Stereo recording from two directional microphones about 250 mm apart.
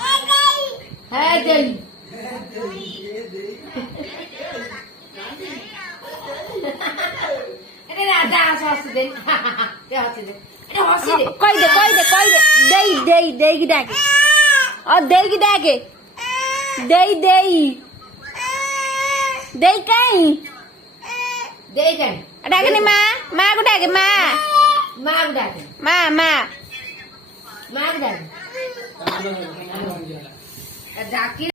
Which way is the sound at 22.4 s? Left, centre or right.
Centre.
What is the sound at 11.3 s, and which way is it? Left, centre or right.
A child's voice, centre.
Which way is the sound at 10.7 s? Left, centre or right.
Left.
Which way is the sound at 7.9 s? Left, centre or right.
Left.